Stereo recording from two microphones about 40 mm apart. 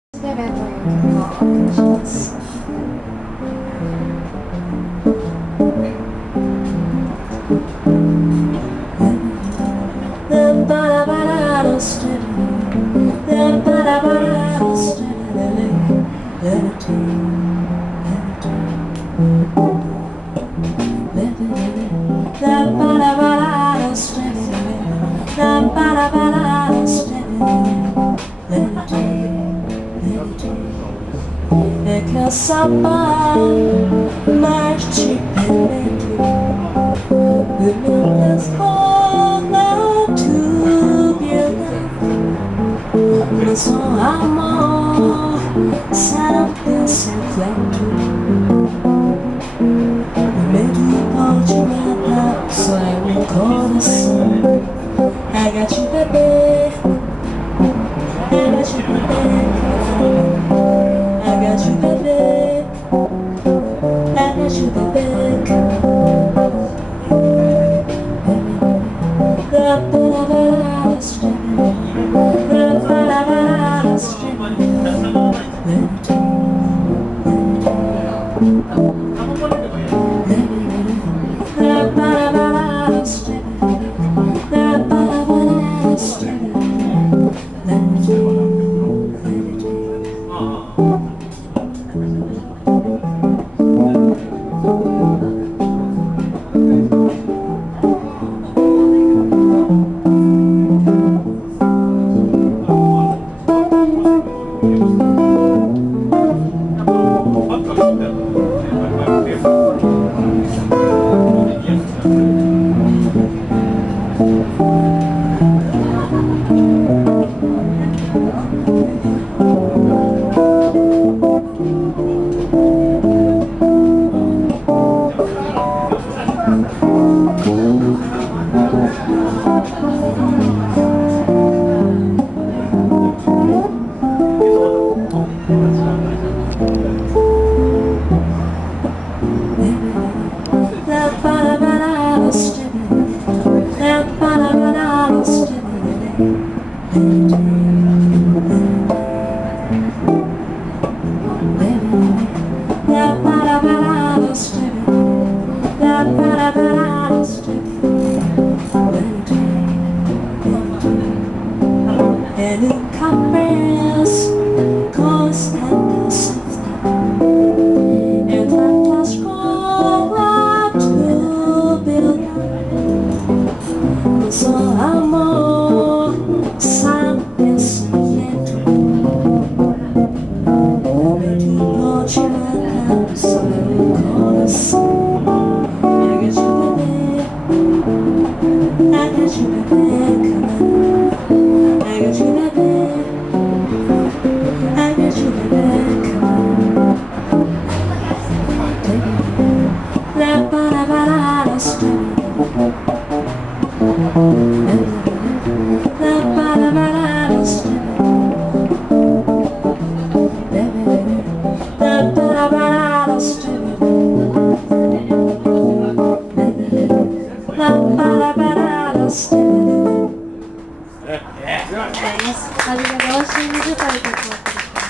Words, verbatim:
É que essa mais te penetrou de meu escola tu violão, mas um amor sempre se reflete. O medo pode matar só o coração. Haga de beber, haga de beber, haga de beber, haga de beber.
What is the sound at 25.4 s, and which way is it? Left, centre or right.
Music, centre.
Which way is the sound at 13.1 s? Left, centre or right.
Right.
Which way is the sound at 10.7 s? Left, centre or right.
Centre.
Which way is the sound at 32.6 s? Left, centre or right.
Centre.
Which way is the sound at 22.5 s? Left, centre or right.
Centre.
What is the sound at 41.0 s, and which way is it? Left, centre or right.
Music, centre.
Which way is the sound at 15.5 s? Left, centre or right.
Centre.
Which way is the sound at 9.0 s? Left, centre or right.
Centre.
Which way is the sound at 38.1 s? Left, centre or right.
Centre.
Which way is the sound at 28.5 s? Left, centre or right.
Centre.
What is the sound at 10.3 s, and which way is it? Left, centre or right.
Music, centre.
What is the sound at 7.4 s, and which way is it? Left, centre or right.
Music, centre.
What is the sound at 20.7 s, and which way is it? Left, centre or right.
Music, right.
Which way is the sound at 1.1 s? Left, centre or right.
Centre.